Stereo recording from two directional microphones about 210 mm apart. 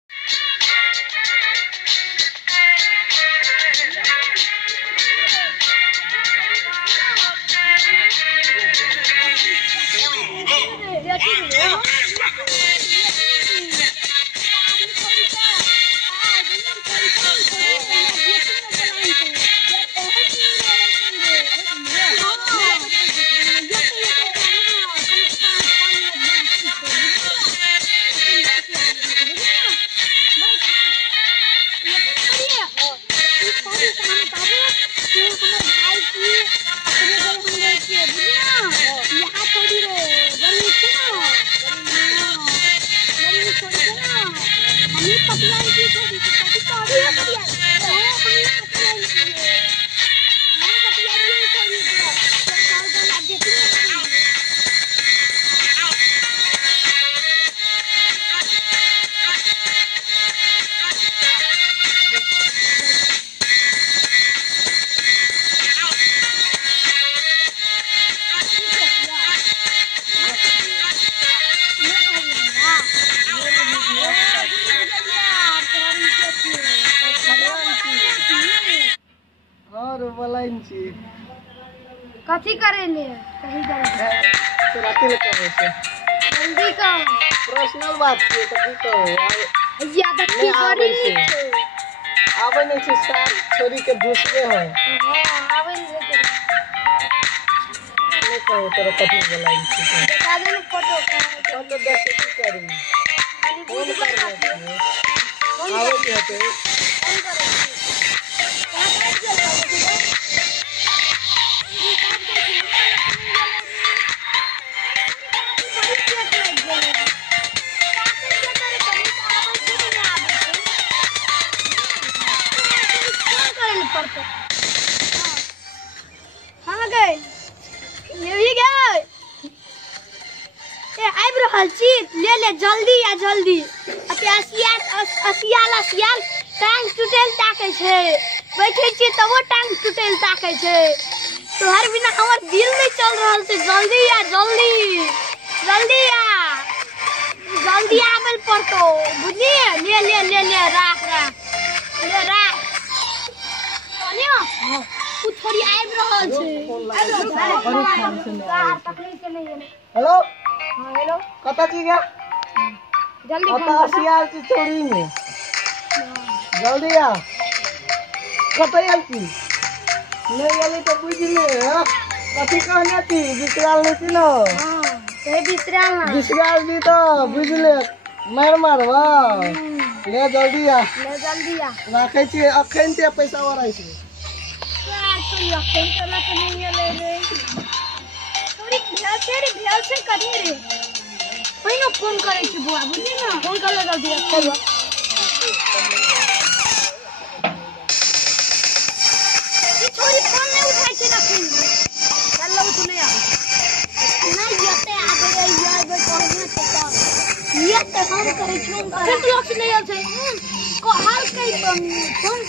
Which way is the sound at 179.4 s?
45° left (ahead or behind).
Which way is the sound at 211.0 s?
40° left (ahead or behind).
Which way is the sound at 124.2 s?
45° left (ahead or behind).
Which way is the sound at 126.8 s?
Centre (ahead or behind).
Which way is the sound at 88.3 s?
45° left (ahead or behind).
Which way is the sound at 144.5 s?
40° left (ahead or behind).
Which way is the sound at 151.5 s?
35° left (ahead or behind).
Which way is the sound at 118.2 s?
45° left (ahead or behind).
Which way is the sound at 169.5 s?
45° left (ahead or behind).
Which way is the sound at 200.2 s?
45° left (ahead or behind).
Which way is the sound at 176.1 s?
20° left (ahead or behind).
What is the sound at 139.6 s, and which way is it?
Speech, 15° left (ahead or behind).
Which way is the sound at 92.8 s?
50° left (ahead or behind).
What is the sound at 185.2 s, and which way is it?
Music, 30° left (ahead or behind).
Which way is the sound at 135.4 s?
5° left (ahead or behind).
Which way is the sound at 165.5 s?
45° left (ahead or behind).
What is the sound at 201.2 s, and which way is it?
Music, 45° left (ahead or behind).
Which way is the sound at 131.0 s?
5° right (ahead or behind).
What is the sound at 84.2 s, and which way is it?
Speech, 45° left (ahead or behind).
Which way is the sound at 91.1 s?
45° left (ahead or behind).